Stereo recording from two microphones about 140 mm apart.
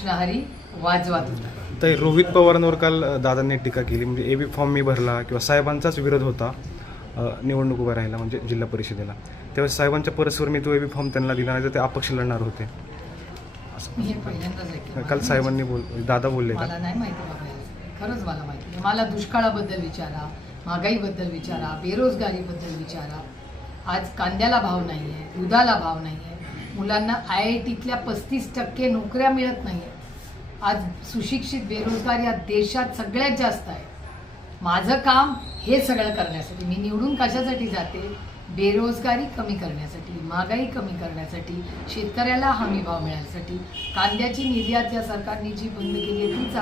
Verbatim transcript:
हरी वाजवा तर रोहित पवारांवर काल दादांनी टीका केली, म्हणजे एबी फॉर्म मी भरला किंवा साहेबांचाच विरोध होता निवडणूक उभा राहिला म्हणजे जिल्हा परिषदेला, त्यावेळेस साहेबांच्या परस्पर मी तो एबी फॉर्म त्यांना दिला नाही तर ते अपक्ष लढणार होते असं काल साहेबांनी बोल दादा बोलले का? मला नाही माहिती बाबा, खरंच मला माहिती नाही. मला दुष्काळाबद्दल विचारा, महागाईबद्दल विचारा, बेरोजगारीबद्दल विचारा. आज कांद्याला भाव नाही आहे, दुधाला भाव नाही आहे, मुलांना आय आय टीतल्या पस्तीस टक्के नोकऱ्या मिळत नाही आहेत. आज सुशिक्षित बेरोजगार या देशात सगळ्यात जास्त आहे. माझं काम हे सगळं करण्यासाठी, मी निवडून कशासाठी जाते? बेरोजगारी कमी करण्यासाठी, महागाई कमी करण्यासाठी, शेतकऱ्याला हमी भाव मिळण्यासाठी. कांद्याची निर्यात या सरकारने जी बंद केली आहे तीच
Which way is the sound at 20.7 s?
5° left (ahead or behind).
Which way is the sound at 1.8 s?
30° left (ahead or behind).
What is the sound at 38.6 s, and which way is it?
A woman's voice, centre (ahead or behind).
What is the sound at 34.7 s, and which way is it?
A woman's voice, 5° left (ahead or behind).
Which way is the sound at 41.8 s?
Centre (ahead or behind).